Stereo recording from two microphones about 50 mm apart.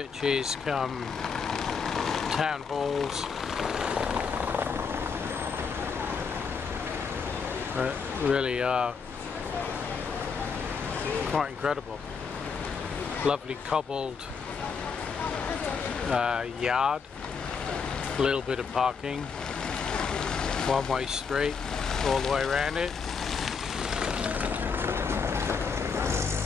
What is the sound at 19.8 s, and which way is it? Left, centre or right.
Boat, centre.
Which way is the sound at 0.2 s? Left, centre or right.
Centre.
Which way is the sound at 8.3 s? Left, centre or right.
Centre.